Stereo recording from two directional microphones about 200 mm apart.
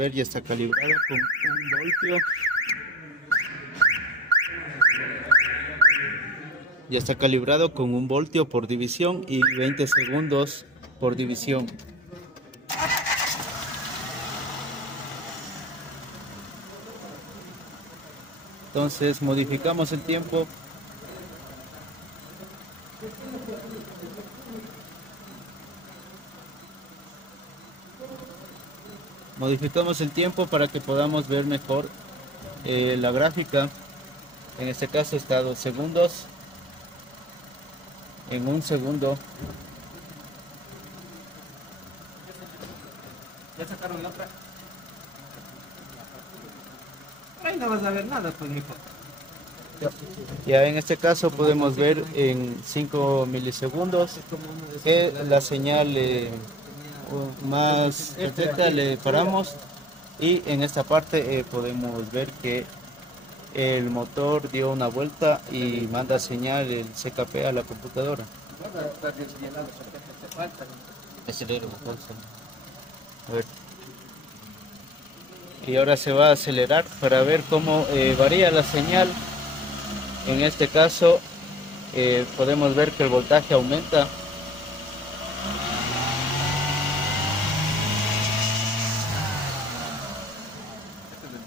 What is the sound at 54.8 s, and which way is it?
Speech, 25° right (ahead or behind).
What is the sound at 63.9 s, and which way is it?
Speech, 20° right (ahead or behind).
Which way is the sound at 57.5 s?
30° right (ahead or behind).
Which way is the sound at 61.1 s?
50° right (ahead or behind).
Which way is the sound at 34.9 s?
20° right (ahead or behind).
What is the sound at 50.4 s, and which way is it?
Speech, 30° right (ahead or behind).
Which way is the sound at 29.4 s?
35° right (ahead or behind).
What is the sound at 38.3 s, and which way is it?
Speech, 15° right (ahead or behind).